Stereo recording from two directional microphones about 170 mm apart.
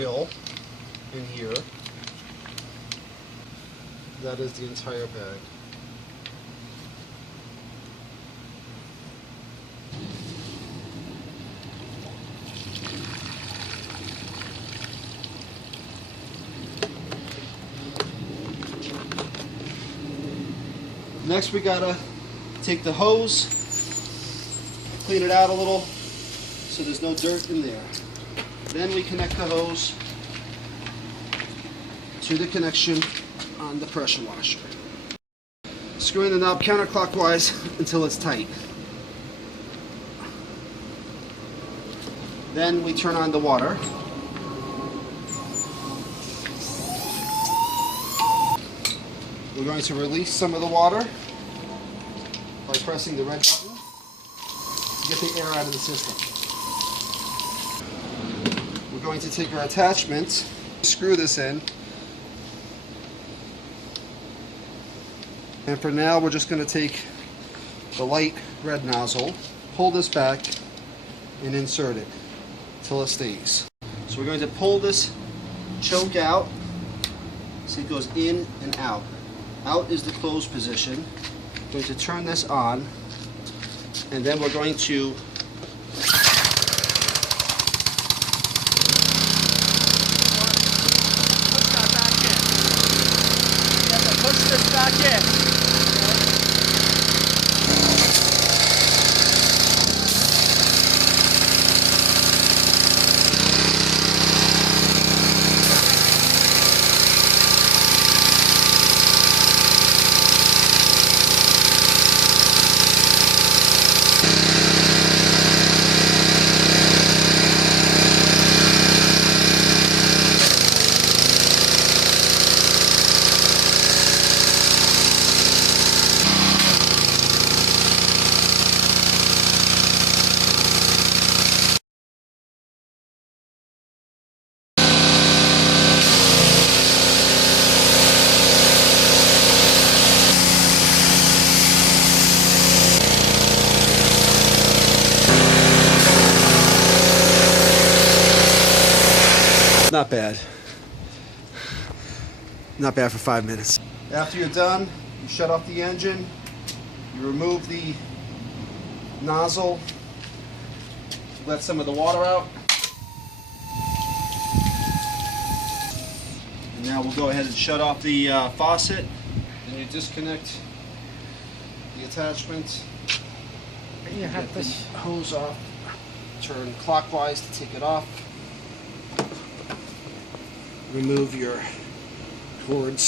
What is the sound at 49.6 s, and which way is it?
Speech, 20° left (ahead or behind).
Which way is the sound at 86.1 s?
Centre (ahead or behind).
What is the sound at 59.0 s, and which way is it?
Speech, 5° left (ahead or behind).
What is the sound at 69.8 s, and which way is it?
Speech, 10° right (ahead or behind).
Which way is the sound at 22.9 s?
30° left (ahead or behind).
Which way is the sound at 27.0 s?
50° left (ahead or behind).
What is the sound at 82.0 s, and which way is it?
Speech, 15° left (ahead or behind).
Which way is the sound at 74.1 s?
15° left (ahead or behind).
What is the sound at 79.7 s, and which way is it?
Speech, 15° left (ahead or behind).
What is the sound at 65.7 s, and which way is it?
Speech, 10° left (ahead or behind).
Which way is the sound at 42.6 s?
25° left (ahead or behind).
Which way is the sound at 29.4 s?
10° left (ahead or behind).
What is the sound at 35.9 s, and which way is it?
Speech, 20° left (ahead or behind).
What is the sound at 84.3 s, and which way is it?
Speech, 5° right (ahead or behind).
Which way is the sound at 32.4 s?
25° left (ahead or behind).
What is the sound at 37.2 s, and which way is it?
Speech, 20° left (ahead or behind).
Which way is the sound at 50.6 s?
5° left (ahead or behind).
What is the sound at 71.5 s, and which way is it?
Speech, 10° right (ahead or behind).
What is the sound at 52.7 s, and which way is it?
Speech, 20° right (ahead or behind).